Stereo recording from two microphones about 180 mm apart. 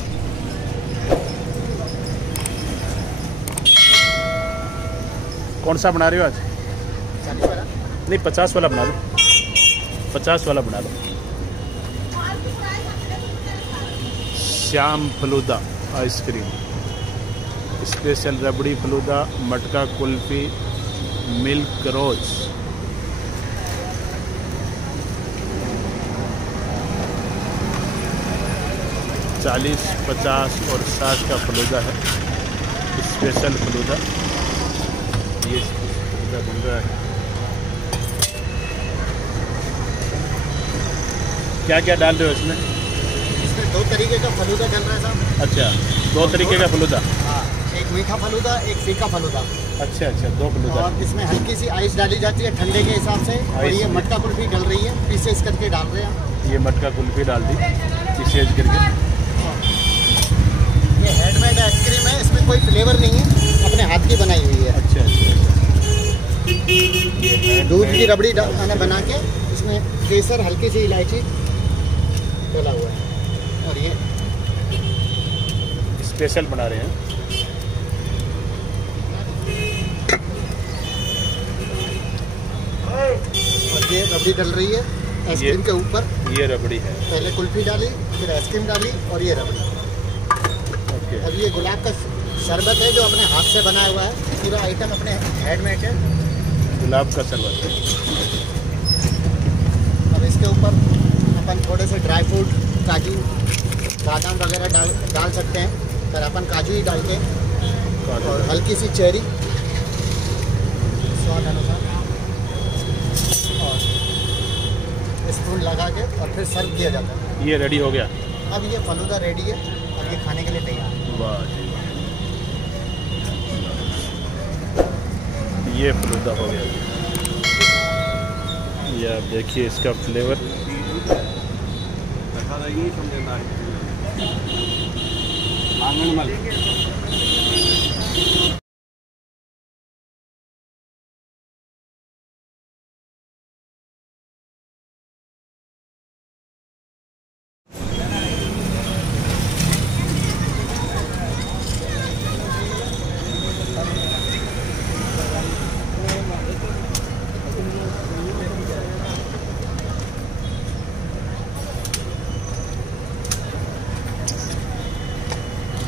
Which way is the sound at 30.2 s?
10° right (ahead or behind).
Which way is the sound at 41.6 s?
Centre (ahead or behind).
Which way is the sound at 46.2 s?
5° right (ahead or behind).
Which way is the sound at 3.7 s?
Centre (ahead or behind).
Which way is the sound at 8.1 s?
15° right (ahead or behind).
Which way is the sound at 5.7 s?
25° right (ahead or behind).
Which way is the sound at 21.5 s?
10° right (ahead or behind).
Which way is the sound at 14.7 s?
15° right (ahead or behind).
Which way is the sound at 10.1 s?
10° right (ahead or behind).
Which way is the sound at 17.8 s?
15° right (ahead or behind).